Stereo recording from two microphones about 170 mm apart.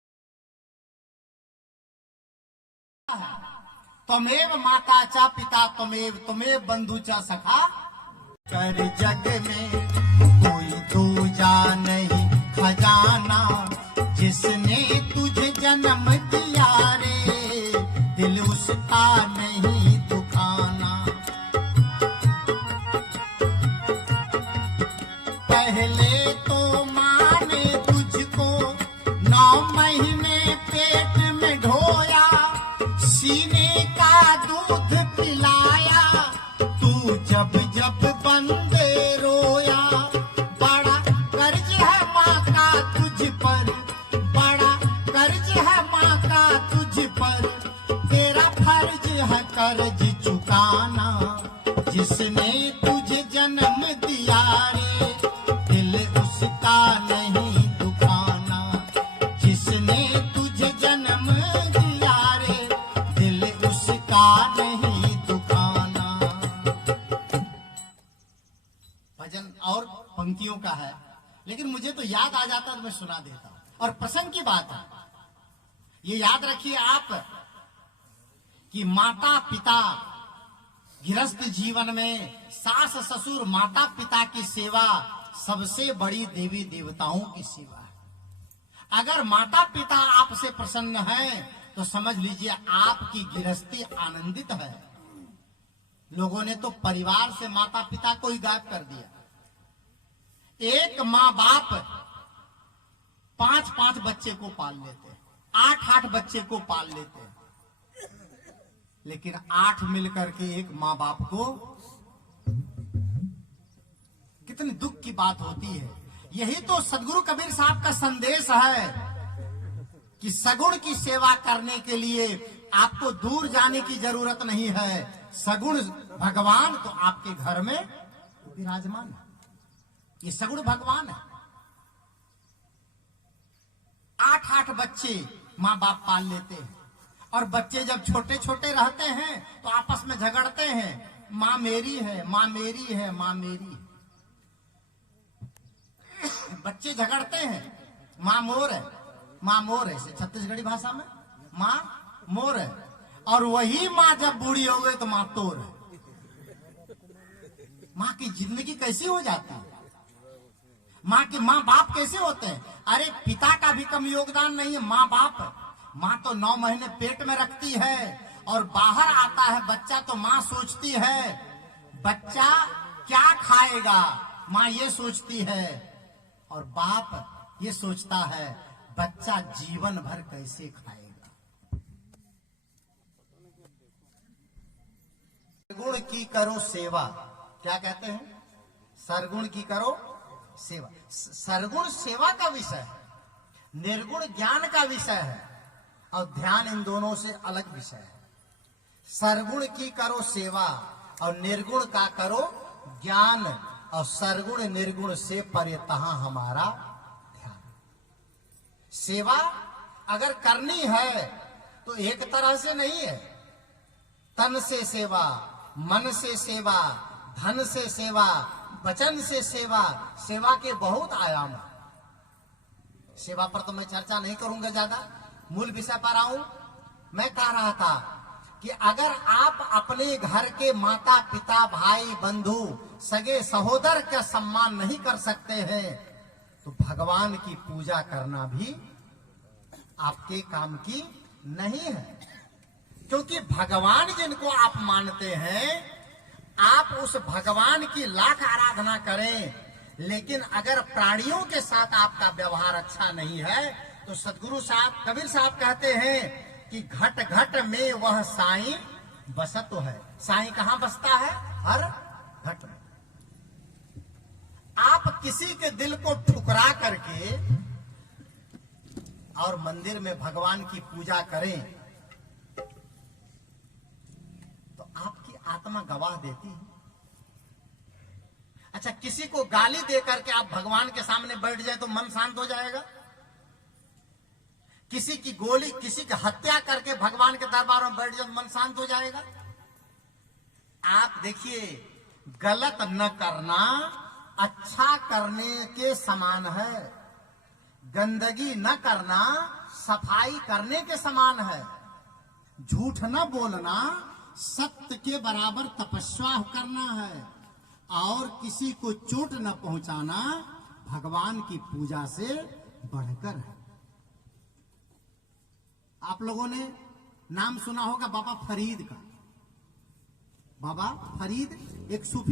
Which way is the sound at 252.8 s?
70° left (ahead or behind).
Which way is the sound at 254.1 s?
90° left.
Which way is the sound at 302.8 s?
20° left (ahead or behind).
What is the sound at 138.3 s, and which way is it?
A woman's voice, 30° left (ahead or behind).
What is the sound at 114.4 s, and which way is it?
Speech, 25° left (ahead or behind).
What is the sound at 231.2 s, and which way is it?
Speech, 25° right (ahead or behind).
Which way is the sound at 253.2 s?
75° left (ahead or behind).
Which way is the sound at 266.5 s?
15° left (ahead or behind).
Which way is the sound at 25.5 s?
25° left (ahead or behind).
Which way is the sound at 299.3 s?
20° left (ahead or behind).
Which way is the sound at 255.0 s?
70° left (ahead or behind).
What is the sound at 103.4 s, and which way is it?
A man's voice, 25° left (ahead or behind).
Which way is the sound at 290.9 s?
75° right (ahead or behind).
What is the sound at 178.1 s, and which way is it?
A man's voice, 30° left (ahead or behind).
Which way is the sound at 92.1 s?
25° left (ahead or behind).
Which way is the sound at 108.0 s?
40° left (ahead or behind).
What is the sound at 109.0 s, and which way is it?
A man's voice, 25° left (ahead or behind).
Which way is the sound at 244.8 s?
Centre (ahead or behind).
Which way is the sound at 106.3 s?
60° left (ahead or behind).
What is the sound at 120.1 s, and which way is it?
A man's voice, 30° left (ahead or behind).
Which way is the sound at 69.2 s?
25° left (ahead or behind).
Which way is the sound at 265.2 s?
15° left (ahead or behind).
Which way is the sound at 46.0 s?
25° left (ahead or behind).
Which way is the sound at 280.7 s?
85° right.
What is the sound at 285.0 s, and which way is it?
Speech, 15° right (ahead or behind).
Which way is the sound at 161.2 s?
25° left (ahead or behind).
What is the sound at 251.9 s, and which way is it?
Speech, 20° left (ahead or behind).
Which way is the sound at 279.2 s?
70° right (ahead or behind).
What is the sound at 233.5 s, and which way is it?
Speech, 20° left (ahead or behind).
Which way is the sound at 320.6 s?
20° left (ahead or behind).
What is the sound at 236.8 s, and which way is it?
Speech, 25° left (ahead or behind).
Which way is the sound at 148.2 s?
30° left (ahead or behind).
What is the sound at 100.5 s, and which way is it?
A man's voice, 25° left (ahead or behind).